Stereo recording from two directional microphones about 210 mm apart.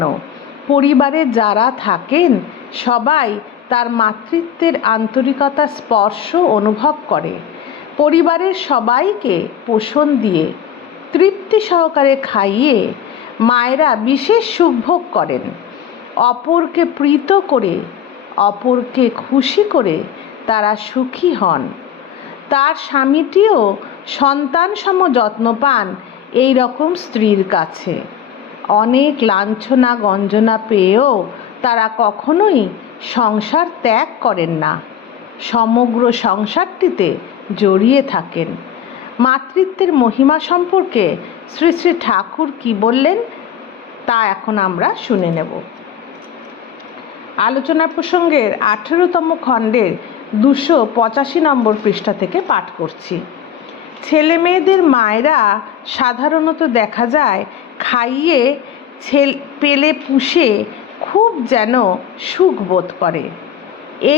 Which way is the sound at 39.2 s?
30° left (ahead or behind).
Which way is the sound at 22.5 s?
30° left (ahead or behind).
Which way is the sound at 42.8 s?
30° left (ahead or behind).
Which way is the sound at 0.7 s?
25° left (ahead or behind).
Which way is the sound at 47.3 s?
25° left (ahead or behind).